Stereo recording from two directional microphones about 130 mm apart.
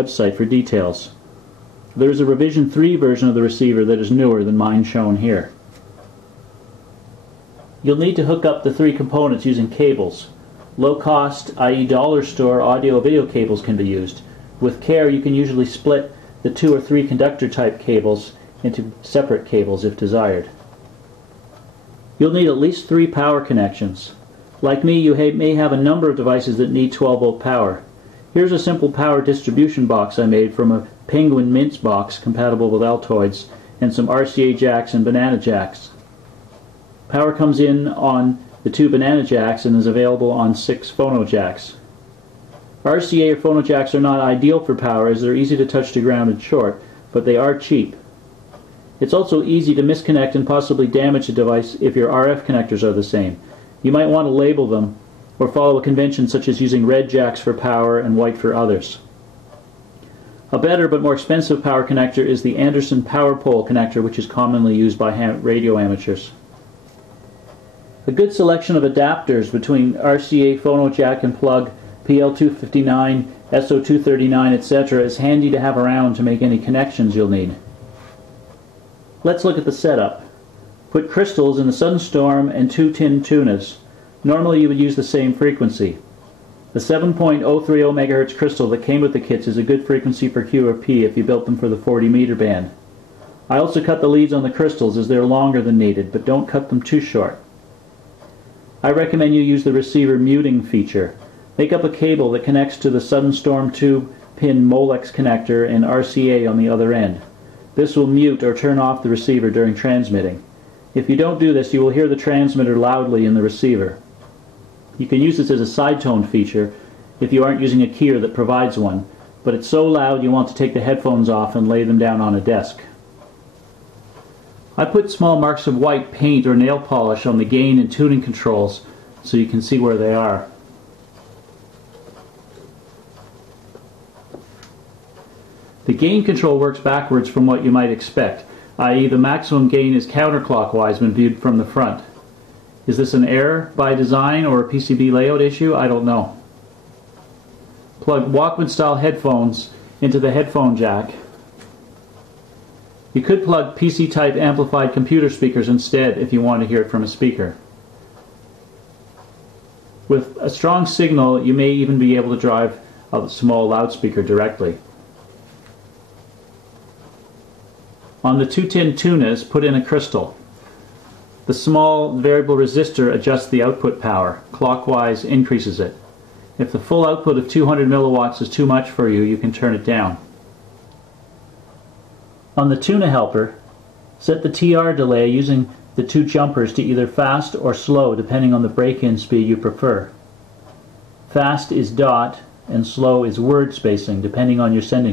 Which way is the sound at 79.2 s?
30° right (ahead or behind).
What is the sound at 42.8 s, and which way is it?
Speech, 30° right (ahead or behind).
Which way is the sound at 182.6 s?
25° right (ahead or behind).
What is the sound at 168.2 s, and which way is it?
Speech, 35° right (ahead or behind).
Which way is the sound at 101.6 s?
30° right (ahead or behind).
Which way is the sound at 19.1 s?
30° right (ahead or behind).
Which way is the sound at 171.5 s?
35° right (ahead or behind).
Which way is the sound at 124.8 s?
35° right (ahead or behind).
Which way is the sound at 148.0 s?
40° right (ahead or behind).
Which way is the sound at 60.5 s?
25° right (ahead or behind).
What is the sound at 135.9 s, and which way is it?
Speech, 35° right (ahead or behind).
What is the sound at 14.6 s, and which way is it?
Speech, 30° right (ahead or behind).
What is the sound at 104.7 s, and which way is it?
Speech, 35° right (ahead or behind).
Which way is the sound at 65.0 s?
30° right (ahead or behind).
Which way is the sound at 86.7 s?
25° right (ahead or behind).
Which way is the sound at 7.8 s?
30° right (ahead or behind).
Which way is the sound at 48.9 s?
30° right (ahead or behind).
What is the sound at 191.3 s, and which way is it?
Speech, 25° right (ahead or behind).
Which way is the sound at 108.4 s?
35° right (ahead or behind).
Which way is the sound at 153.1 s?
35° right (ahead or behind).